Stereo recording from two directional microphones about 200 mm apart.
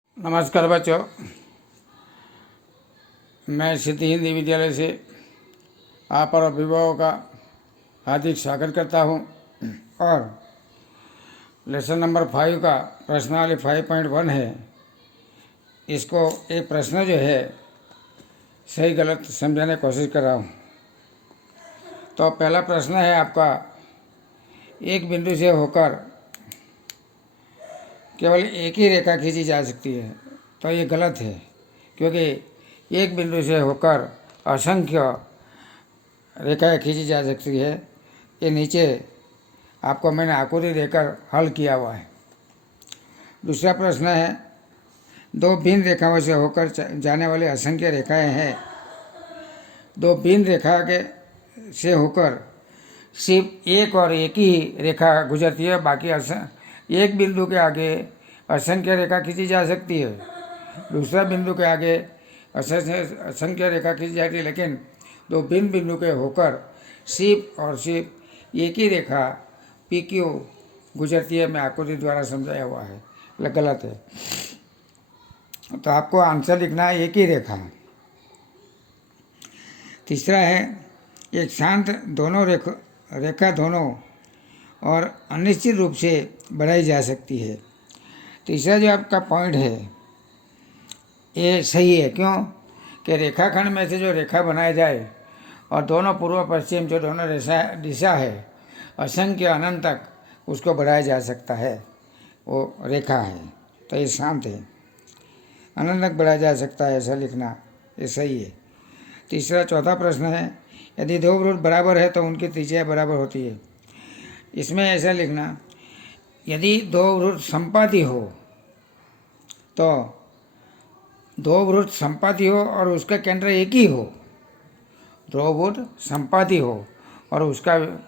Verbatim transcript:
नमस्कार बच्चों, मैं सिद्धि हिंदी विद्यालय से आप और अभिभावकों का हार्दिक स्वागत करता हूं और लेसन नंबर फाइव का प्रश्नावली फाइव पॉइंट वन है। इसको एक प्रश्न जो है सही गलत समझाने की कोशिश कर रहा हूं। तो पहला प्रश्न है आपका, एक बिंदु से होकर केवल एक ही रेखा खींची जा सकती है। तो ये गलत है, क्योंकि एक बिंदु से होकर असंख्य रेखाएं खींची जा सकती है। ये नीचे आपको मैंने आकृति देकर हल किया हुआ है। दूसरा प्रश्न है, दो भिन्न रेखाओं से होकर जाने वाली असंख्य रेखाएं हैं। दो भिन्न रेखा के से होकर सिर्फ एक और एक ही रेखा गुजरती है, बाकी असं एक बिंदु के आगे असंख्य रेखा खींची जा सकती है, दूसरा बिंदु के आगे असंख्य रेखा खींची जाती है, लेकिन दो भिन्न बिंदु के होकर सिर्फ और सिर्फ एक ही रेखा पी क्यू गुजरती है। मैं आकृति द्वारा समझाया हुआ है, गलत है। तो आपको आंसर लिखना है एक ही रेखा। तीसरा है, एक शांत दोनों रेखा रेखा दोनों और अनिश्चित रूप से बनाई जा सकती है। तीसरा जो आपका पॉइंट है ये सही है। क्यों कि रेखाखंड में से जो रेखा बनाया जाए और दोनों पूर्व पश्चिम जो दोनों दिशा दिशा है असंख्य अनंत तक उसको बढ़ाया जा सकता है, वो रेखा है। तो ये शांत है, अनंत तक बढ़ाया जा सकता है, ऐसा लिखना ये सही है। तीसरा चौथा प्रश्न है, यदि दो वृत्त बराबर है तो उनकी त्रिज्या बराबर होती है। इसमें ऐसा लिखना, यदि दो वृत्त संपाती हो तो दो वृत्त संपाती हो और उसका केंद्र एक ही हो, दो वृत्त संपाती हो और उसका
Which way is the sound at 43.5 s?
30° left (ahead or behind).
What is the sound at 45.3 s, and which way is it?
Speech, 35° left (ahead or behind).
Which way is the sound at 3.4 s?
25° left (ahead or behind).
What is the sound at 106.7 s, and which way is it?
Speech, 30° left (ahead or behind).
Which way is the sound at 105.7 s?
30° left (ahead or behind).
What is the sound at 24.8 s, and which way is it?
Speech, 25° left (ahead or behind).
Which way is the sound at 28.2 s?
30° left (ahead or behind).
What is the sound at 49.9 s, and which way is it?
Speech, 30° left (ahead or behind).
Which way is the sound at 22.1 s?
30° left (ahead or behind).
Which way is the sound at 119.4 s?
35° left (ahead or behind).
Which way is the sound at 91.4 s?
25° left (ahead or behind).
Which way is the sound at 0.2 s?
10° right (ahead or behind).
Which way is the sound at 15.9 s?
30° left (ahead or behind).